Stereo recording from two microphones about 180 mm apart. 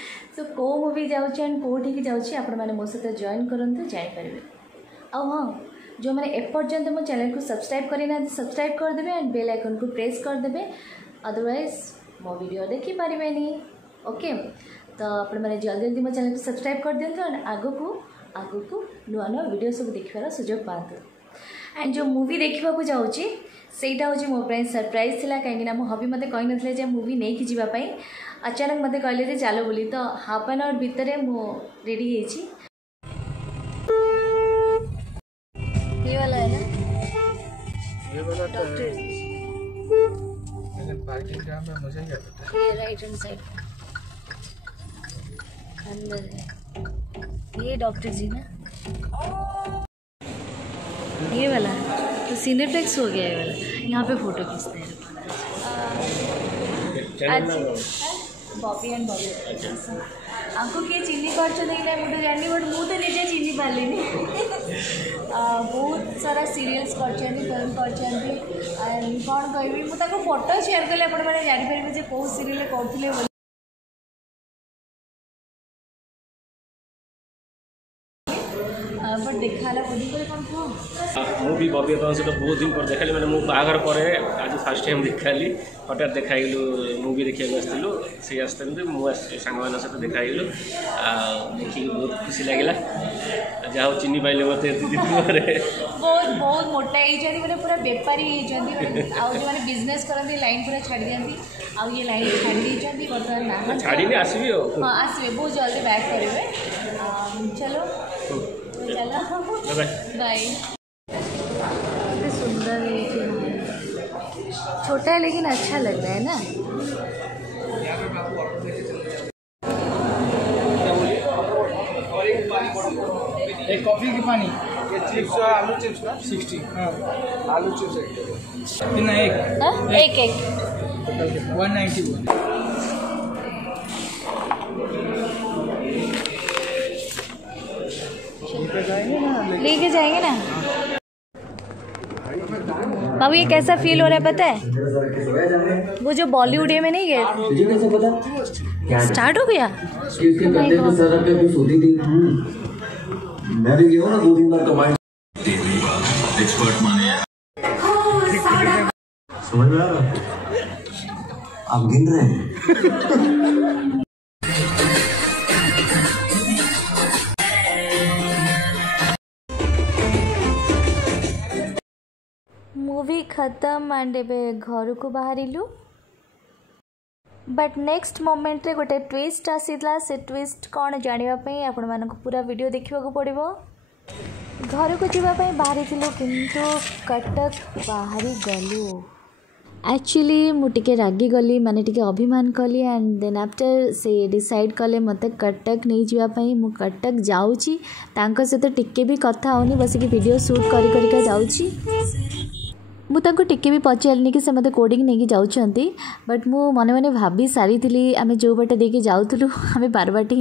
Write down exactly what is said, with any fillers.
सो को मूवी जाऊँगी एंड कौटी जाऊँगी आपण मैंने मो सहित जॉइन करंतु जानीपारे। आ हाँ जो मैंने एपर्यंत मो चैनल को सब्सक्राइब करना सब्सक्राइब करदे एंड बेल आइकन को प्रेस करदे, अदरवाइज मो वीडियो देखी पारिबेनी। ओके तो आपण मैंने जल्दी जल्दी मो चैनल को सब्सक्राइब कर दिंतु एंड आगो को आगो को नुआ नुआ वीडियो सब देखार सुजोग पातु। एंड जो मूवी देखा जाऊँगी सेटा हूँ मो सरप्राइज थिला, कहीं मो हबी मते कही नथिले जे मूवी नहीं कि जीवाई अचानक मते कहले जे चलो बोली, तो हाफ एन आवर भितर मो रेडी है ये वाला है ना ये वाला डॉक्टर लेकिन पार्किंग जहाँ पे मुझे क्या पता ये राइट हैंड साइड अंदर है ये डॉक्टर जी ना ये वाला तो सिनेप्लेक्स हो गया ये वाला। यहाँ पे फोटो खींचते हैं बॉबी एंड बॉबी आपको किए चिन्ह पार्छ नहीं ना मुझे जानी बट मुझे निजे चिन्ह पारे बहुत सारा सीरियल्स कर फिल्म कर कौन कहबी मुझे फोटो शेयर कले आप जानीपारे कौ सीरियल करते बट देखा मूवी बॉबी सहित बहुत दिन पर देखा मैंने मुझे बाहर पर आज फास्ट टाइम देखाली हठात देखाइलु मूवी देखा आसलु सी आसते मुझे सांग सहित देखाइलु देखिए बहुत खुशी लगे जहाँ चिन्ह पाइले मत बहुत बहुत मोटा होती मैंने पूरा बेपारी होती बिजनेस करती लाइन पूरा छाड़ दिखाती आउ ये लाइन छाड़ी बर्तमान छाड़ी आसबी हाँ आसबे बहुत जल्दी बैक करेंगे। चलो चलो बाय। सुंदर है छोटा है लेकिन अच्छा लग रहा है ना। एक कॉफी की पानी ये चिप्स आलू चिप्स ना सिक्सटी हाँ आलू चिप्स कितना एक एक एक वन नाइन्टी वन लेके जाएंगे ना। बाबू ये कैसा फील हो रहा है पता है वो जो बॉलीवुड में नहीं है स्टार्ट हो गया समझ में आ रहा आप गिन रहे हैं मूवी खत्म एंड एबे घर को बाहरिलु बट नेक्स्ट मोमेंट रे गोटे ट्विस्ट आसीला से ट्विस्ट कौन जानिबा पई आपण मानको पूरा वीडियो देखिबा को पड़िबो। घर को जीवा पई बाहरी थिलु किंतु कटक बाहरी गलु एक्चुअली मु टिके रागी गली माने टिके अभिमान कली एंड देन आफ्टर से डिसाइड कले मते कटक नहीं जीवा पई मु कटक जाउची तांको से तो टिके भी कथा होनी बस की वीडियो शूट करी करी का जाउची मुझे टिके भी पचारनी कि से मत कोडिंग नहीं जाऊँगी बट मु मने मने भाभी सारी आम जो बाटे देके जाऊँ आम बार बाटे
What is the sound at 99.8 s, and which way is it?
A woman's voice, 20° right (ahead or behind).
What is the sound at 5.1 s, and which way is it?
A woman's voice, 5° left (ahead or behind).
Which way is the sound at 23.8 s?
Centre (ahead or behind).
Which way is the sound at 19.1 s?
Centre (ahead or behind).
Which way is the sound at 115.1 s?
15° right (ahead or behind).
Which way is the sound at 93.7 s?
Centre (ahead or behind).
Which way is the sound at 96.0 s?
20° right (ahead or behind).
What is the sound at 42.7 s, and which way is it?
A woman's voice, 20° left (ahead or behind).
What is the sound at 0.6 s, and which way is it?
A woman's voice, 5° left (ahead or behind).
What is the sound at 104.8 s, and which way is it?
A woman's voice, 20° right (ahead or behind).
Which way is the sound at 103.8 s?
5° left (ahead or behind).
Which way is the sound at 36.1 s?
25° left (ahead or behind).